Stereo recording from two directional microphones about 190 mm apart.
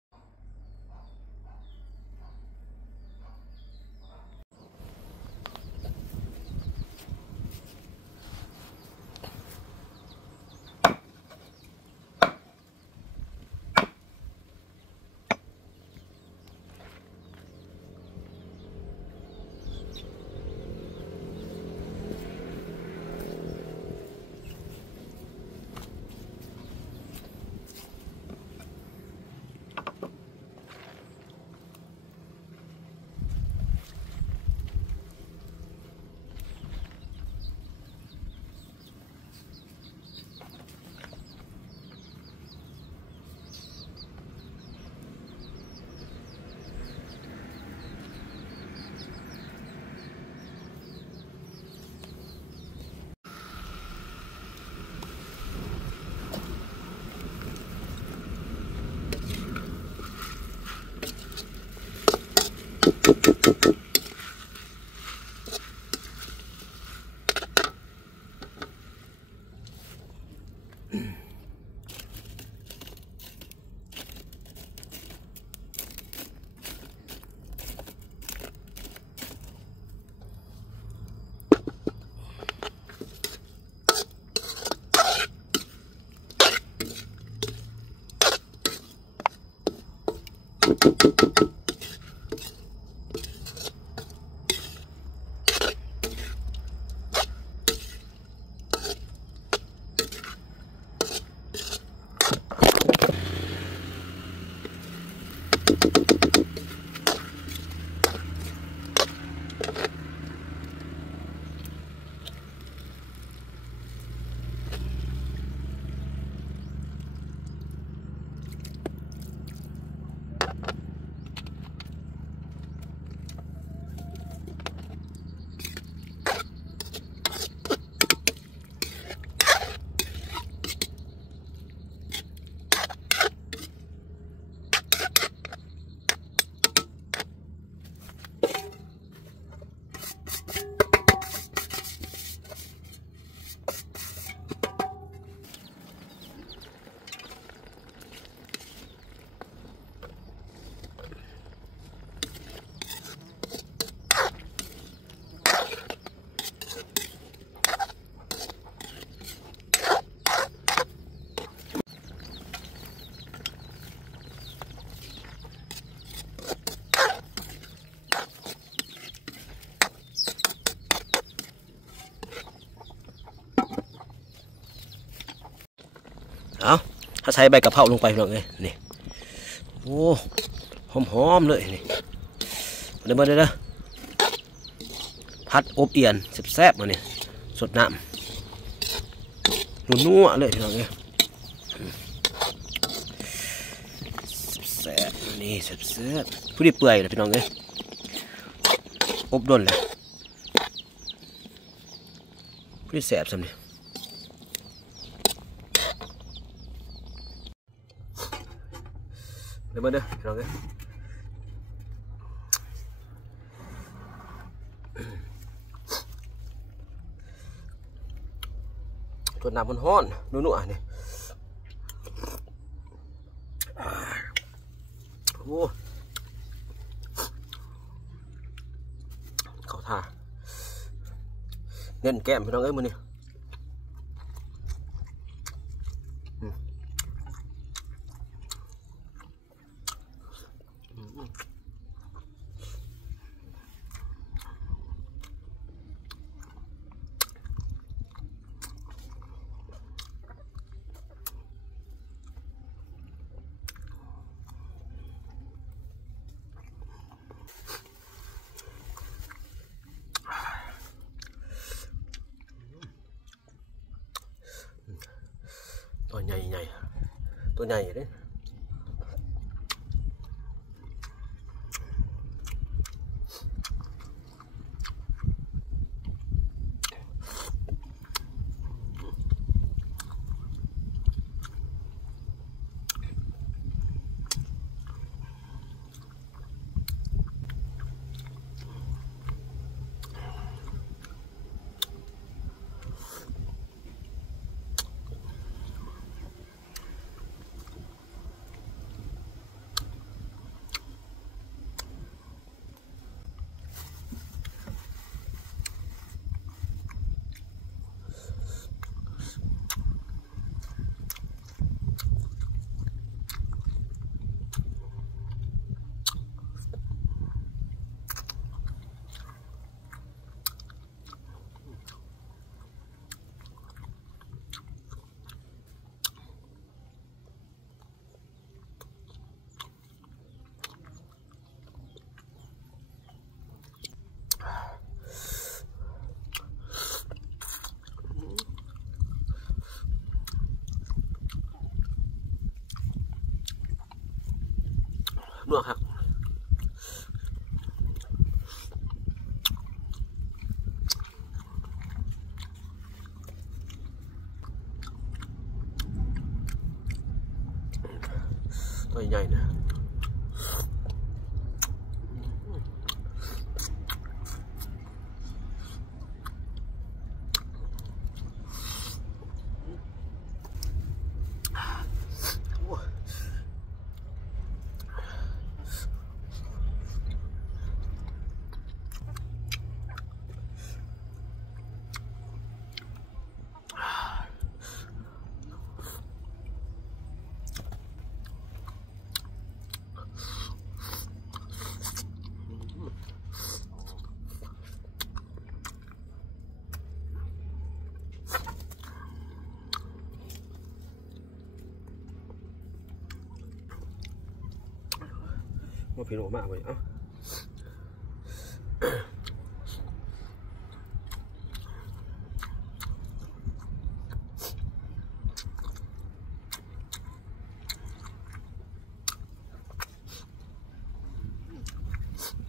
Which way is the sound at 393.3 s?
10° left (ahead or behind).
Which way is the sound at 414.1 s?
Centre (ahead or behind).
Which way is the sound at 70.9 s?
15° right (ahead or behind).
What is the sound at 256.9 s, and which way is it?
Dog, 5° left (ahead or behind).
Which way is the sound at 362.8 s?
5° left (ahead or behind).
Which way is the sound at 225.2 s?
5° left (ahead or behind).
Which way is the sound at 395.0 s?
10° left (ahead or behind).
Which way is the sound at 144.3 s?
20° left (ahead or behind).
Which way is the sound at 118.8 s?
10° left (ahead or behind).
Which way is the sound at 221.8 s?
5° left (ahead or behind).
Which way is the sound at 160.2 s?
15° left (ahead or behind).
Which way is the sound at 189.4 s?
5° left (ahead or behind).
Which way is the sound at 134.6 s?
Centre (ahead or behind).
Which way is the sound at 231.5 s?
Centre (ahead or behind).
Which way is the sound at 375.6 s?
Centre (ahead or behind).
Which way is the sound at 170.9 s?
Centre (ahead or behind).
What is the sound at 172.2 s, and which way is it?
Chicken, centre (ahead or behind).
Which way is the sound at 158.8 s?
5° left (ahead or behind).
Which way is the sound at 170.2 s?
15° left (ahead or behind).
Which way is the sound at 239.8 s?
5° left (ahead or behind).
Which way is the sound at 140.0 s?
20° left (ahead or behind).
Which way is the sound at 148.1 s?
5° left (ahead or behind).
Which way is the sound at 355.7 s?
Centre (ahead or behind).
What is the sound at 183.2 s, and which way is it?
Speech, centre (ahead or behind).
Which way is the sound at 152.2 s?
5° left (ahead or behind).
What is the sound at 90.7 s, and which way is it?
Chopping, centre (ahead or behind).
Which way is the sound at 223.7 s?
Centre (ahead or behind).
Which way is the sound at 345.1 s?
5° left (ahead or behind).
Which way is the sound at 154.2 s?
Centre (ahead or behind).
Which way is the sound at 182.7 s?
Centre (ahead or behind).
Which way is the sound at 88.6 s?
5° right (ahead or behind).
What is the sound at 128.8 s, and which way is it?
Stir, 5° left (ahead or behind).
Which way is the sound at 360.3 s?
10° left (ahead or behind).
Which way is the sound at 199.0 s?
5° left (ahead or behind).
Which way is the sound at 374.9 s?
Centre (ahead or behind).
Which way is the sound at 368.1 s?
5° left (ahead or behind).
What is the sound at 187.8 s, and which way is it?
Speech, 5° left (ahead or behind).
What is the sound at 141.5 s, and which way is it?
Rub, 20° left (ahead or behind).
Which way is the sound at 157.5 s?
10° left (ahead or behind).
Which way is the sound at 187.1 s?
10° left (ahead or behind).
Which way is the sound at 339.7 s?
10° left (ahead or behind).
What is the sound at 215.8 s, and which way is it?
Dog, centre (ahead or behind).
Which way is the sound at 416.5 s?
Centre (ahead or behind).